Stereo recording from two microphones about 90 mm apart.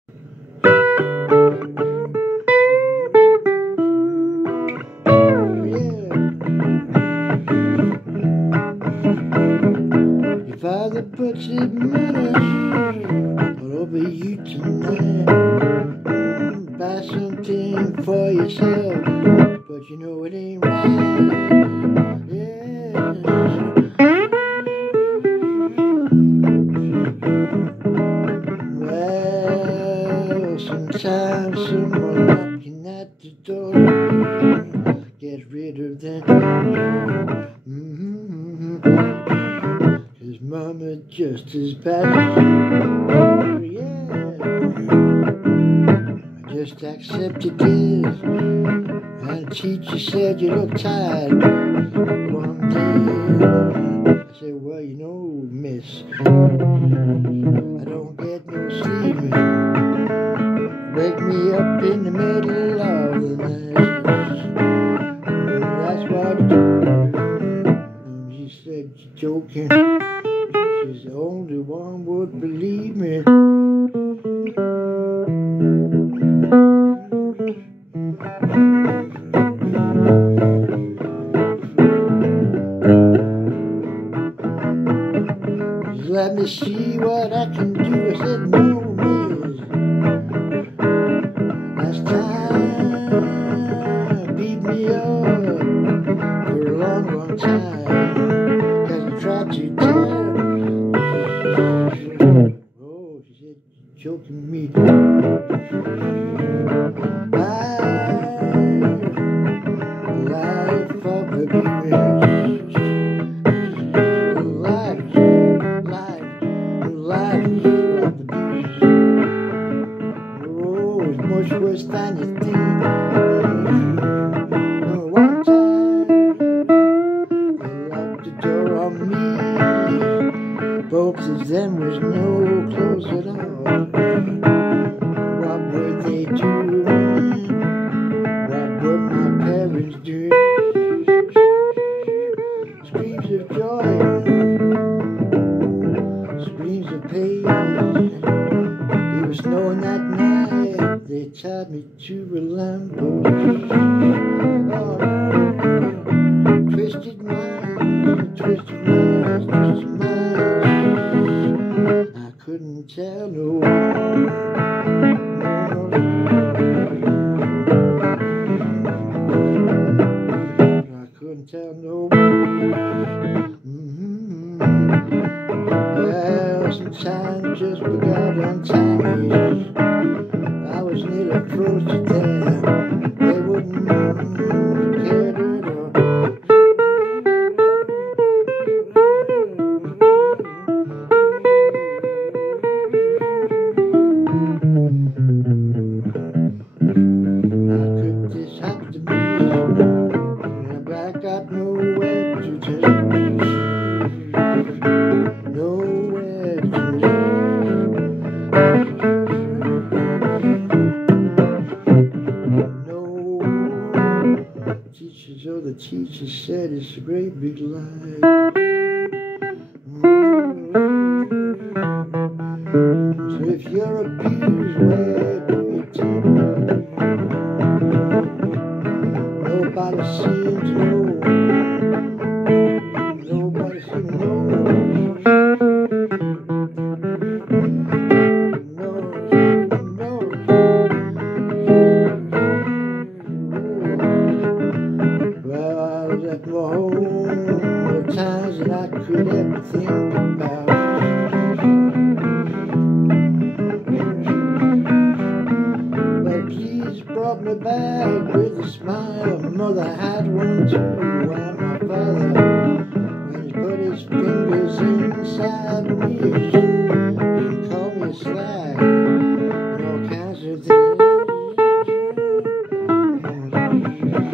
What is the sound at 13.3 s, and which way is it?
Music, 20° right (ahead or behind).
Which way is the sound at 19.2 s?
20° right (ahead or behind).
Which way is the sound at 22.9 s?
15° right (ahead or behind).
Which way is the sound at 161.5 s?
25° right (ahead or behind).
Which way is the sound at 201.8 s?
15° right (ahead or behind).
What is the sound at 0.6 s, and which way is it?
Music, 15° right (ahead or behind).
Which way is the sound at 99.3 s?
5° left (ahead or behind).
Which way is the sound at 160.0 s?
35° right (ahead or behind).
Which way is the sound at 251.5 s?
20° right (ahead or behind).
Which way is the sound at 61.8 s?
Centre (ahead or behind).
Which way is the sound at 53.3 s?
15° right (ahead or behind).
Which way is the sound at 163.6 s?
20° right (ahead or behind).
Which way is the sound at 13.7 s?
5° right (ahead or behind).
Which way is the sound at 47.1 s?
Centre (ahead or behind).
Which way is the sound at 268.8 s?
25° right (ahead or behind).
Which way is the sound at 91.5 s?
15° right (ahead or behind).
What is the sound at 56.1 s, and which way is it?
Music, 25° right (ahead or behind).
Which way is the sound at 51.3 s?
20° right (ahead or behind).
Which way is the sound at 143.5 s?
20° right (ahead or behind).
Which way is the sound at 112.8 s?
25° right (ahead or behind).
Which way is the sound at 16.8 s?
10° right (ahead or behind).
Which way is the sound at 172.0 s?
20° right (ahead or behind).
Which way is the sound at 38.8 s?
20° right (ahead or behind).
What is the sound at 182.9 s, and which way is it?
Music, 20° right (ahead or behind).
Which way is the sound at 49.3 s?
5° right (ahead or behind).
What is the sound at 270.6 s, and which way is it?
Music, 15° right (ahead or behind).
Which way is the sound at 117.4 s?
30° right (ahead or behind).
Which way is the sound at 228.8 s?
20° right (ahead or behind).